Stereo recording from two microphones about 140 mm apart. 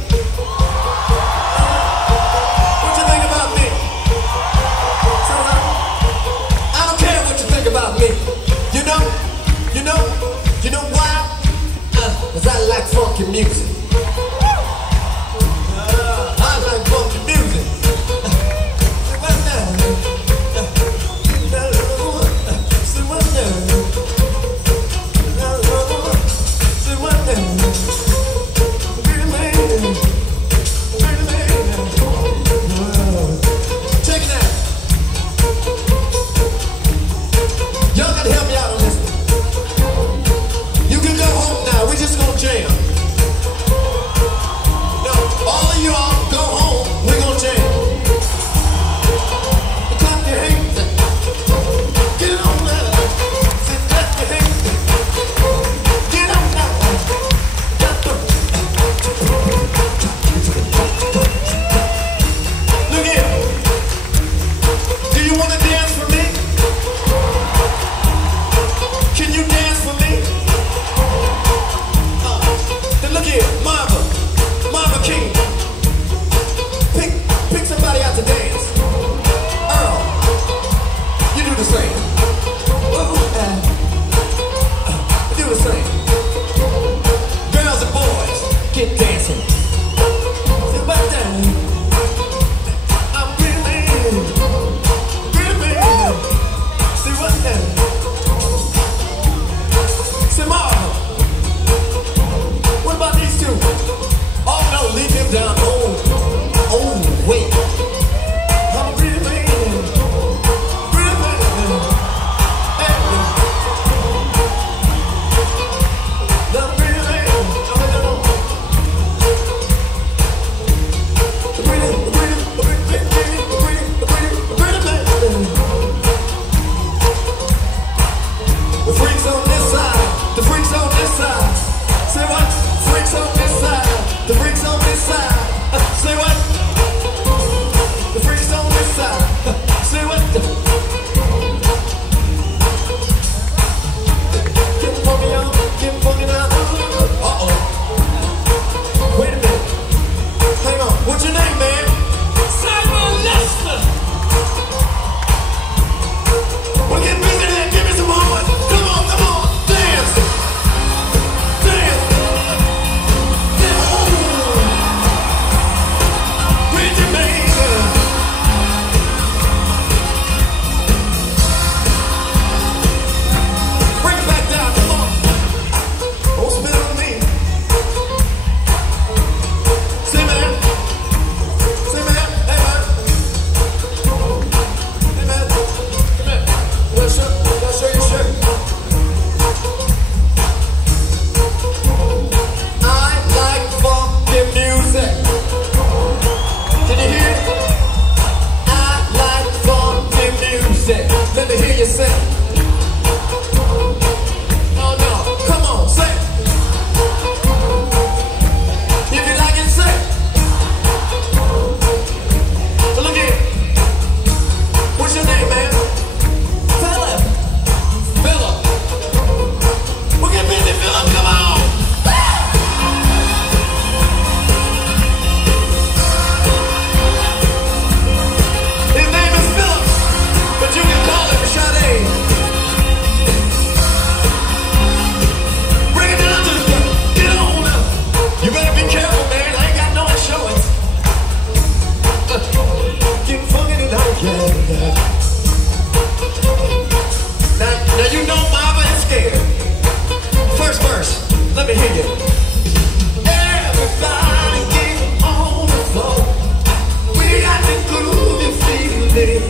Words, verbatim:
Music. Uh, I like funky music. Check it out. Y'all gotta help me out on this one. You can go home now. We're just gonna jam.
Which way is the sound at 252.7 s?
10° right (ahead or behind).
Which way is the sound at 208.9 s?
10° right (ahead or behind).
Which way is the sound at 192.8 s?
15° right (ahead or behind).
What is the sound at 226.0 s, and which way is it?
Music, 15° right (ahead or behind).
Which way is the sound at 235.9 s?
15° right (ahead or behind).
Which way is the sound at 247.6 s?
10° right (ahead or behind).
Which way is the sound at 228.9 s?
10° right (ahead or behind).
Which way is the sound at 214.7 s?
10° right (ahead or behind).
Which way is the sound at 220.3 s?
10° right (ahead or behind).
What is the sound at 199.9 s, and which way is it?
Music, 15° right (ahead or behind).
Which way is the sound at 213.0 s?
10° right (ahead or behind).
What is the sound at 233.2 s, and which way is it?
Music, 20° right (ahead or behind).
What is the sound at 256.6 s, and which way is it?
Music, 15° right (ahead or behind).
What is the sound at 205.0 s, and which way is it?
Music, 15° right (ahead or behind).